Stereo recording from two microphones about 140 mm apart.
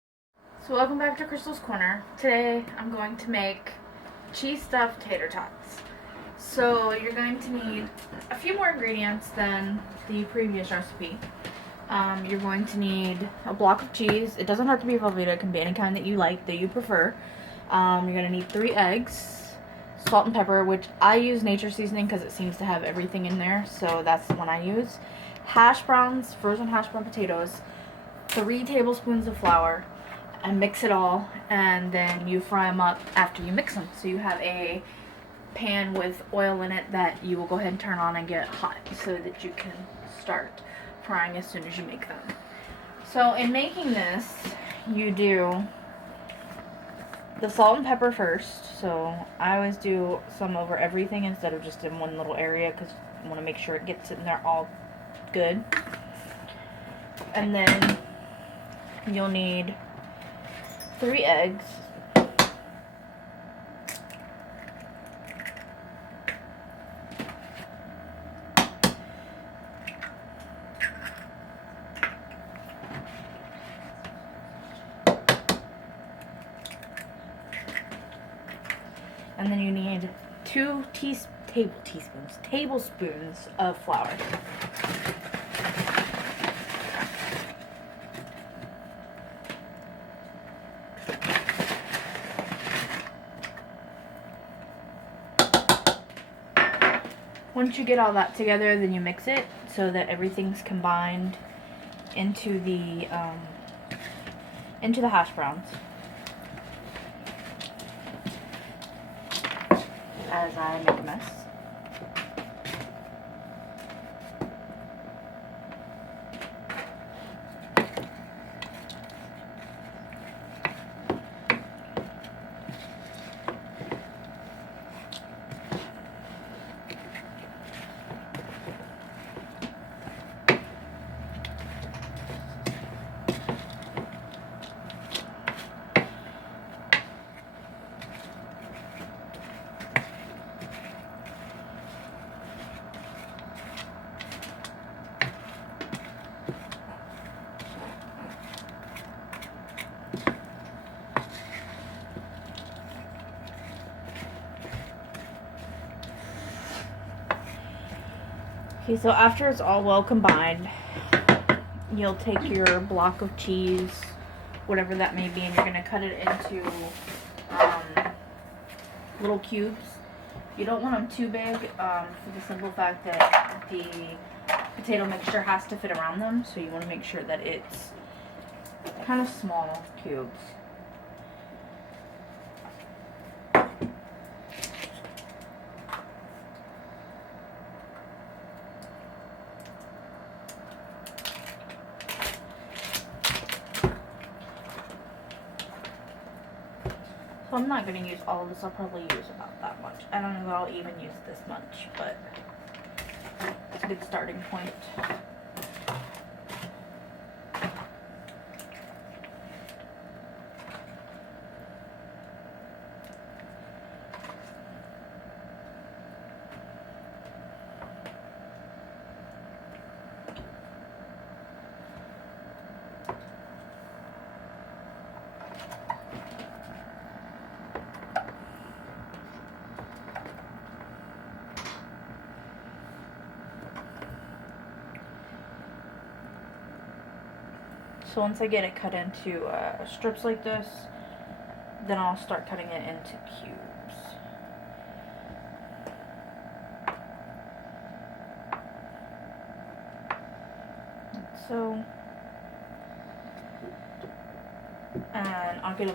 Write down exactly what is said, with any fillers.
So welcome back to Crystal's Corner. Today I'm going to make cheese stuffed tater tots. So you're going to need a few more ingredients than the previous recipe. Um, you're going to need a block of cheese. It doesn't have to be Velveeta, it can be any kind that you like, that you prefer. Um, you're going to need three eggs, salt and pepper, which I use Nature Seasoning because it seems to have everything in there, so that's the one I use. Hash browns, frozen hash brown potatoes, three tablespoons of flour, and mix it all, and then you fry them up after you mix them. So you have a pan with oil in it that you will go ahead and turn on and get hot so that you can start frying as soon as you make them. So in making this, you do the salt and pepper first. So I always do some over everything instead of just in one little area because I want to make sure it gets in there all good. And then you'll need three eggs, and then you need two teas table teaspoons tablespoons of flour. Once you get all that together, then you mix it so that everything's combined into the um, into the hash browns. As I make a mess. Okay, so after it's all well combined, you'll take your block of cheese, whatever that may be, and you're going to cut it into um, little cubes. You don't want them too big um, for the simple fact that the potato mixture has to fit around them, so you want to make sure that it's kind of small cubes. So I'm not going to use all of this, I'll probably use about that much. I don't know if I'll even use this much, but it's a good starting point. So once I get it cut into uh, strips like this, then I'll start cutting it into cubes. Like so. And I'll get a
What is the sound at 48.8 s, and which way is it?
Speech, 30° left (ahead or behind).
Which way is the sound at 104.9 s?
45° left (ahead or behind).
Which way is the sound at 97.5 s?
25° left (ahead or behind).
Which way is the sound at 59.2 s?
65° left (ahead or behind).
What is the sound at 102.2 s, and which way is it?
Speech, 55° left (ahead or behind).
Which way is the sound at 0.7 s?
25° left (ahead or behind).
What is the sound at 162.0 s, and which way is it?
Speech, 40° left (ahead or behind).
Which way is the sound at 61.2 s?
35° left (ahead or behind).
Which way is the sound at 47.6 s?
40° left (ahead or behind).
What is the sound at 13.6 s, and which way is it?
A woman's voice, 20° left (ahead or behind).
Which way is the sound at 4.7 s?
25° left (ahead or behind).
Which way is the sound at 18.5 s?
25° left (ahead or behind).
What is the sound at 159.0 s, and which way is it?
Speech, 45° left (ahead or behind).